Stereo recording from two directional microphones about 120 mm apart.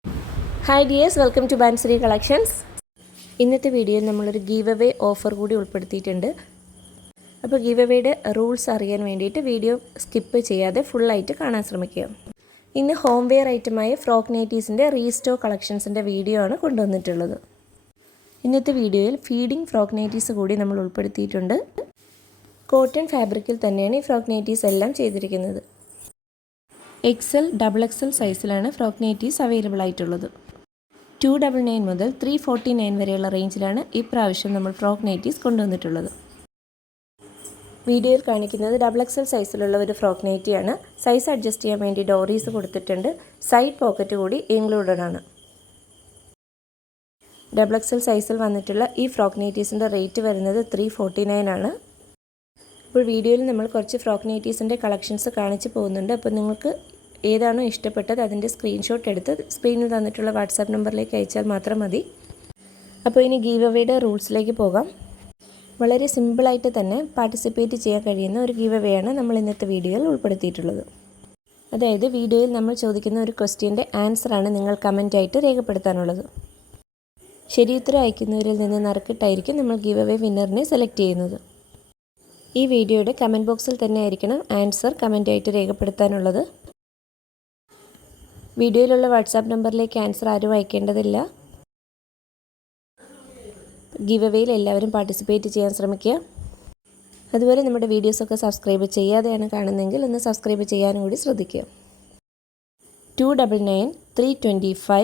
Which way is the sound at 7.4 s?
30° left (ahead or behind).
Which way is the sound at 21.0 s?
30° left (ahead or behind).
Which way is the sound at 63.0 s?
20° left (ahead or behind).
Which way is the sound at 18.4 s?
30° left (ahead or behind).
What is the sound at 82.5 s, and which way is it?
A woman's voice, 40° left (ahead or behind).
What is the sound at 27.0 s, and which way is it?
A woman's voice, 40° left (ahead or behind).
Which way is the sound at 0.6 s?
35° left (ahead or behind).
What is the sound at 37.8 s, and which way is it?
Speech, 30° left (ahead or behind).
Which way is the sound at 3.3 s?
30° left (ahead or behind).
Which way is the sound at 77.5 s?
40° left (ahead or behind).